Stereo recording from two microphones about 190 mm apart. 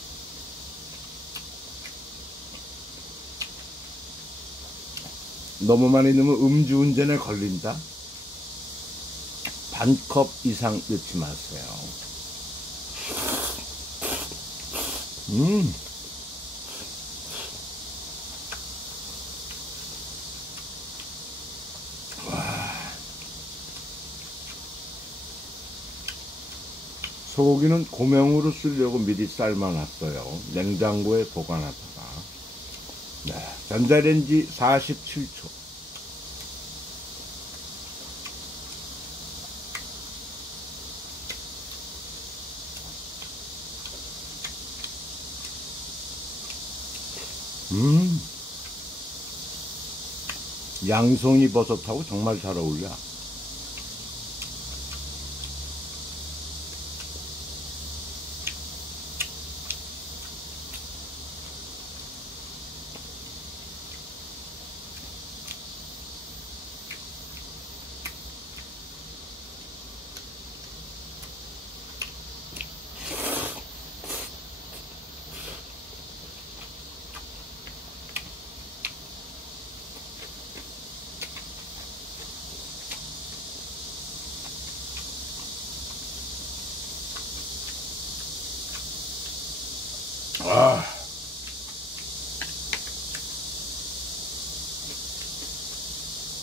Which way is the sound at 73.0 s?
5° right (ahead or behind).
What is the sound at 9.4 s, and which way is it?
Speech, 15° right (ahead or behind).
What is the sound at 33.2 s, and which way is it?
Speech, 15° right (ahead or behind).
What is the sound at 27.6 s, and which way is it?
Speech, 15° right (ahead or behind).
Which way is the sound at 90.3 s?
15° right (ahead or behind).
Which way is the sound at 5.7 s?
15° right (ahead or behind).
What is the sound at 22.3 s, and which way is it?
Sheep, 15° right (ahead or behind).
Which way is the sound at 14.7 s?
5° right (ahead or behind).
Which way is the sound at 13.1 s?
10° right (ahead or behind).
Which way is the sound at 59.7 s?
10° right (ahead or behind).